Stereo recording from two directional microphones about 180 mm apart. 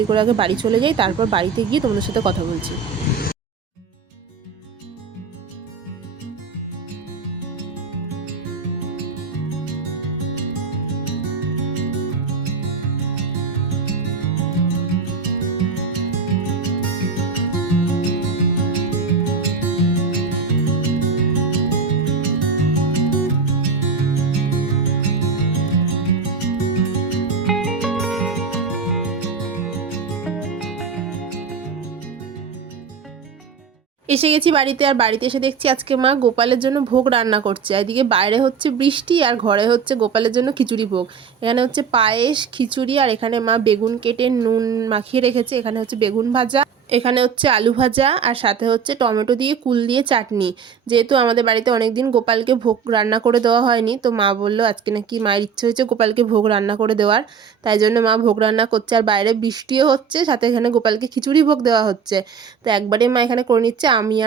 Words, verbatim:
করে আগে বাড়ি চলে যাই, তারপর বাড়িতে গিয়ে তোমাদের সাথে কথা বলছি। এসে গেছি বাড়িতে, আর বাড়িতে এসে দেখছি আজকে মা গোপালের জন্য ভোগ রান্না করছে। এদিকে বাইরে হচ্ছে বৃষ্টি আর ঘরে হচ্ছে গোপালের জন্য খিচুড়ি ভোগ। এখানে হচ্ছে পায়েস, খিচুড়ি, আর এখানে মা বেগুন কেটে নুন মাখিয়ে রেখেছে। এখানে হচ্ছে বেগুন ভাজা, এখানে হচ্ছে আলু ভাজা, আর সাথে হচ্ছে টমেটো দিয়ে কুল দিয়ে চাটনি। যেহেতু আমাদের বাড়িতে অনেকদিন গোপালকে ভোগ রান্না করে দেওয়া হয়নি, তো মা বললো আজকে নাকি মায়ের ইচ্ছে হয়েছে গোপালকে ভোগ রান্না করে দেওয়ার, তাই জন্য মা ভোগ রান্না করছে। আর বাইরে বৃষ্টিও হচ্ছে, সাথে এখানে গোপালকে খিচুড়ি ভোগ দেওয়া হচ্ছে। তো একবারে মা এখানে করে নিচ্ছে। আমি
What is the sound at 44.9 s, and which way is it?
A woman's voice, 30° right (ahead or behind).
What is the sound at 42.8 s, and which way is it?
A woman's voice, 30° right (ahead or behind).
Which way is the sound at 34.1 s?
30° right (ahead or behind).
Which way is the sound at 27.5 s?
Centre (ahead or behind).